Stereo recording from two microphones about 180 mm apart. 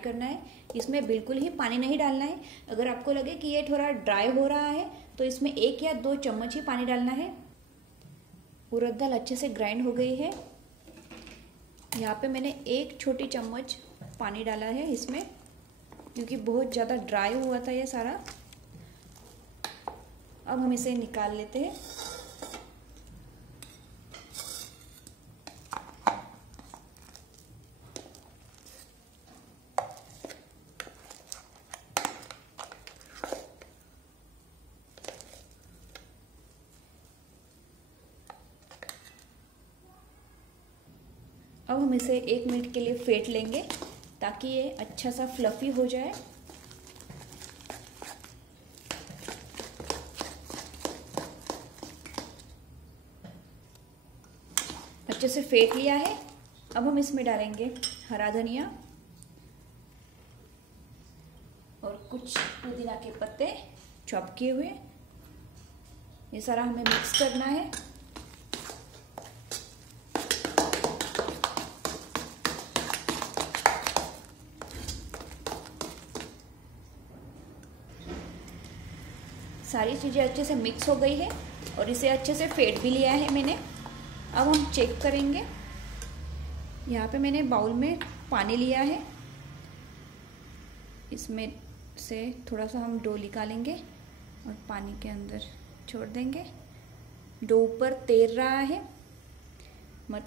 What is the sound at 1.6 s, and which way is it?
A woman's voice, 35° right (ahead or behind).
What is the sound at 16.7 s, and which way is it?
A woman's voice, 45° right (ahead or behind).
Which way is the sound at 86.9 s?
50° right (ahead or behind).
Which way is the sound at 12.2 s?
35° right (ahead or behind).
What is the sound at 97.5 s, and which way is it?
A woman's voice, 55° right (ahead or behind).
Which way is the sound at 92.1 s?
50° right (ahead or behind).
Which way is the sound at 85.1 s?
55° right (ahead or behind).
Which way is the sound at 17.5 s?
55° right (ahead or behind).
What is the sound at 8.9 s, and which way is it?
A woman's voice, 30° right (ahead or behind).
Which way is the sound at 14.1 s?
50° right (ahead or behind).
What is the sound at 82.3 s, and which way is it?
A woman's voice, 45° right (ahead or behind).